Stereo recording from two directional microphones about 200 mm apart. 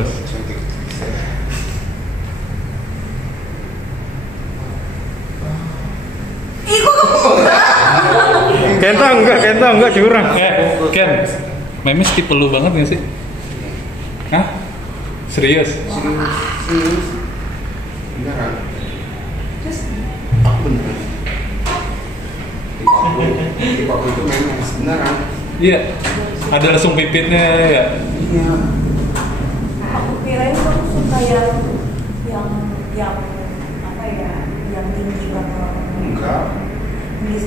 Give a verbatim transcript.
Kentang enggak, kentang enggak curang. Eh, Ken, Memes tipe lu banget nggak sih? Hah? Serius? Serius. Serius. Beneran. Aku beneran. Di paku itu Memes beneran. Iya. Ada langsung pipitnya ya. Iya. Aku kirain kamu suka yang yang yang apa ya? Yang tinggi banget. Enggak.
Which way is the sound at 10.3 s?
40° left (ahead or behind).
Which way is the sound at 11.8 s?
40° left (ahead or behind).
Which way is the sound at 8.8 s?
5° left (ahead or behind).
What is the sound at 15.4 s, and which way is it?
A man's voice, 60° left (ahead or behind).